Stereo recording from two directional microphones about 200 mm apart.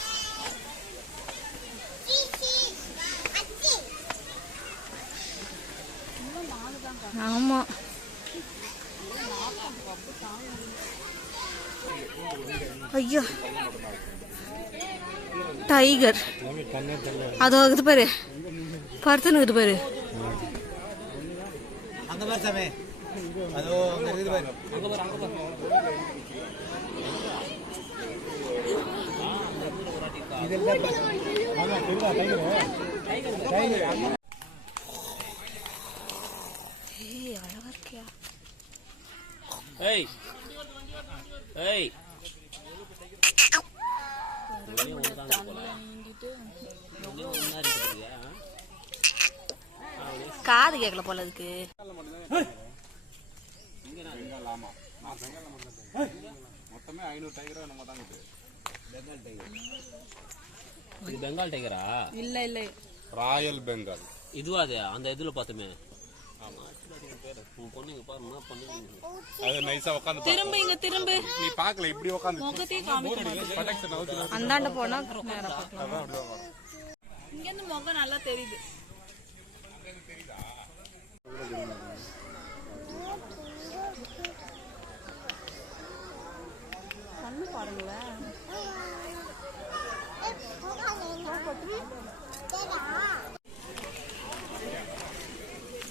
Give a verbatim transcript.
ஆமா ஐயோ டைகர் அதோ இருக்குது பாரு படுத்துன்னு பாரு அழகா இருக்கியா ஏய் ஏய் காது கேட்கல போல அதுக்கு மொத்தமே ஐநூறு டைகரா நம்ம தாங்க பெங்கால் டைகர் இது பெங்கால் டைகரா இல்ல இல்ல ராயல் பெங்கால் இதுவா அது அந்த இதுல பார்த்தமே ஆமா பேரு பொண்ணுங்க பாருங்க பொண்ணுங்க அது நைஸா உட்கார்ந்து திரும்ப இங்க திரும்ப நீ பார்க்கல இப்படி உட்கார்ந்து முகத்தை காமிக்க அந்தாண்ட போனா நேரா பார்க்கலாம் அதான் அப்படியே வரும் இங்க இருந்து முகம் நல்லா தெரியுது அங்க தெரியுதா கண்ணு பாருங்களே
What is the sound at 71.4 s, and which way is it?
Speech, 15° right (ahead or behind).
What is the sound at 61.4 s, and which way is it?
Speech, 40° left (ahead or behind).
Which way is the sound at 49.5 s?
40° left (ahead or behind).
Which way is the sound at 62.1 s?
45° right (ahead or behind).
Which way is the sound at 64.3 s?
30° left (ahead or behind).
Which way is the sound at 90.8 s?
20° right (ahead or behind).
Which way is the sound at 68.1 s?
20° left (ahead or behind).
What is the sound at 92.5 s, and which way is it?
A child's voice, 20° right (ahead or behind).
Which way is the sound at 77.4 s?
30° right (ahead or behind).